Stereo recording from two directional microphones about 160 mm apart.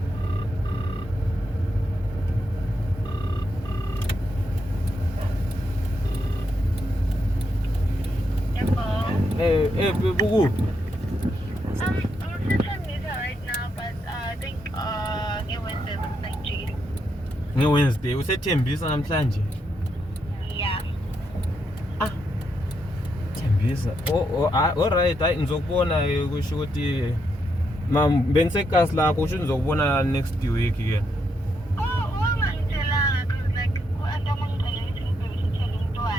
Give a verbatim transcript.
Hey, hey, buku. Um, I'm listening to music right now, but uh, I think uh, new Wednesday looks like G. New Wednesday, usethembisa namhlanje? Yeah. Ah. Thembisa. Oh, oh, all right. Hayi ngizokubona kusho ukuthi mam bengisekasi lakho usho ngizokubona next week again. Oh, ungangitshela cuz like uAntamangcela ngithi ngibuyisithele intwana.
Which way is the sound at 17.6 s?
30° left (ahead or behind).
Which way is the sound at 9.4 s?
35° left (ahead or behind).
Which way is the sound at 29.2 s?
15° left (ahead or behind).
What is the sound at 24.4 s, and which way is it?
Speech, 25° left (ahead or behind).